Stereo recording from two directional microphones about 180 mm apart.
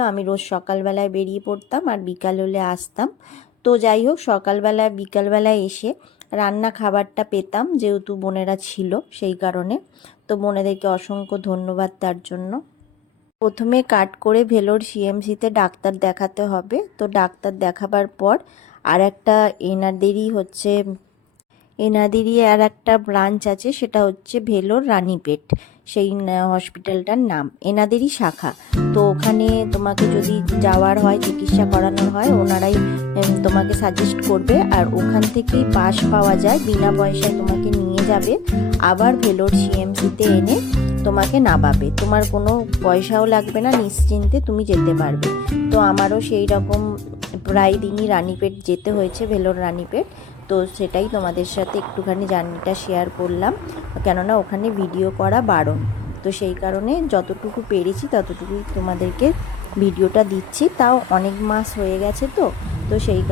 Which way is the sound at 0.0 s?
40° left (ahead or behind).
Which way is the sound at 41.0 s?
45° left (ahead or behind).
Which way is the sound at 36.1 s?
45° left (ahead or behind).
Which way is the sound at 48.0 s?
45° left (ahead or behind).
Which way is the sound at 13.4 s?
45° left (ahead or behind).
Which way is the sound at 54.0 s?
40° left (ahead or behind).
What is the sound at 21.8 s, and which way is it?
A woman's voice, 55° left (ahead or behind).